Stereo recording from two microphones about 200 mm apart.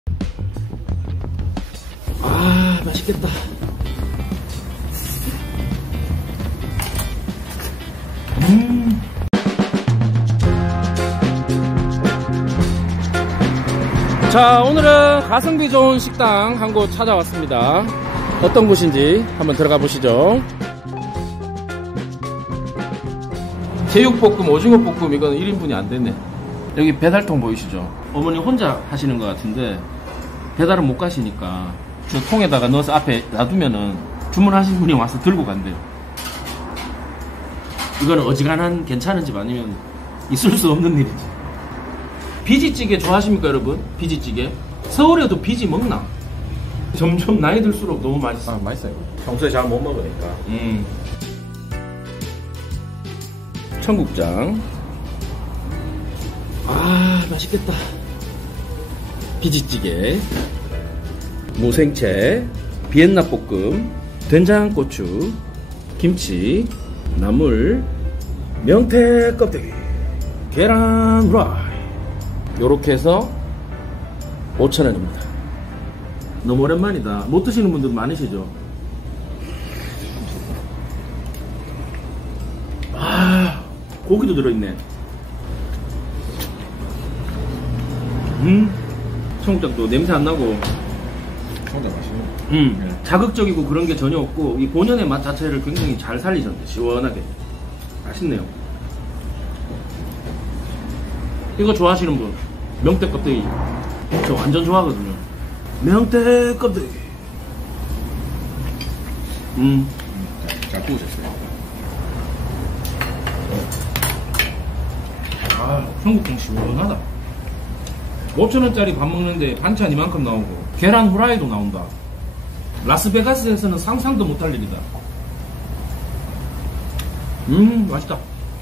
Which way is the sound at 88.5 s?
5° right (ahead or behind).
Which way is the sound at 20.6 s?
Centre (ahead or behind).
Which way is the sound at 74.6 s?
15° left (ahead or behind).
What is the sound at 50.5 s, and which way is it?
A man's voice, centre (ahead or behind).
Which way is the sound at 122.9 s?
30° right (ahead or behind).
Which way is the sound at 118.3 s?
30° right (ahead or behind).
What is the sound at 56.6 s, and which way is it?
Speech, 30° left (ahead or behind).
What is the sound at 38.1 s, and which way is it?
Speech, centre (ahead or behind).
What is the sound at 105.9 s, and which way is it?
Speech, 5° right (ahead or behind).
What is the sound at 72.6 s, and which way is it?
Speech, 20° left (ahead or behind).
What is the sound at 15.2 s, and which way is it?
Speech, 15° right (ahead or behind).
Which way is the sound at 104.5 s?
Centre (ahead or behind).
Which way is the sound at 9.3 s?
Centre (ahead or behind).